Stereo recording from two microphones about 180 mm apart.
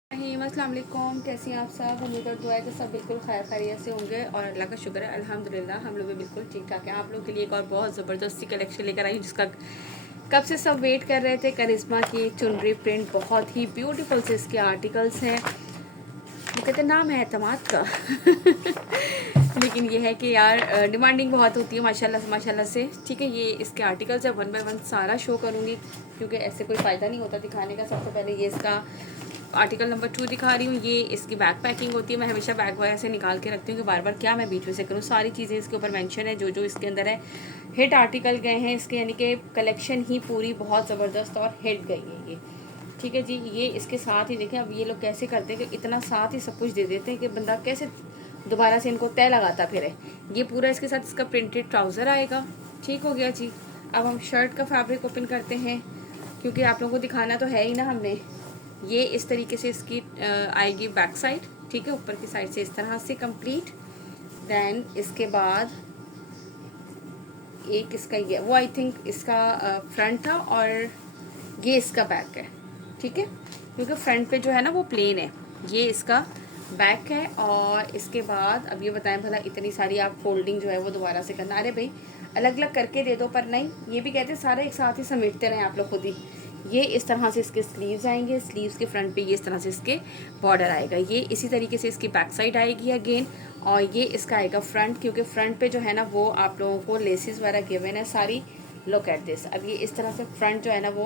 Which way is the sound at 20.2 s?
65° left (ahead or behind).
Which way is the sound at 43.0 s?
50° left (ahead or behind).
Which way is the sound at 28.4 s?
60° left (ahead or behind).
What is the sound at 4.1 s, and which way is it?
Speech, 60° left (ahead or behind).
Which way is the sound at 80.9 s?
55° left (ahead or behind).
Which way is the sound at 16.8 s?
60° left (ahead or behind).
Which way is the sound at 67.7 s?
55° left (ahead or behind).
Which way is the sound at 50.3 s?
60° left (ahead or behind).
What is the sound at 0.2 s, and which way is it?
A woman's voice, 70° left (ahead or behind).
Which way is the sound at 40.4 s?
50° left (ahead or behind).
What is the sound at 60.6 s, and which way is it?
A woman's voice, 65° left (ahead or behind).